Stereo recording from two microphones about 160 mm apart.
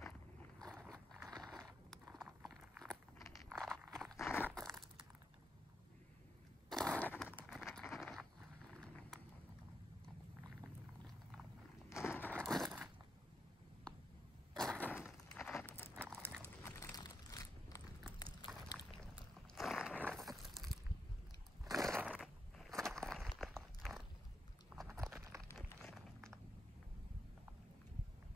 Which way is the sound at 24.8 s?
Centre (ahead or behind).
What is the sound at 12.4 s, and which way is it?
Crushing, centre (ahead or behind).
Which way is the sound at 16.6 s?
20° left (ahead or behind).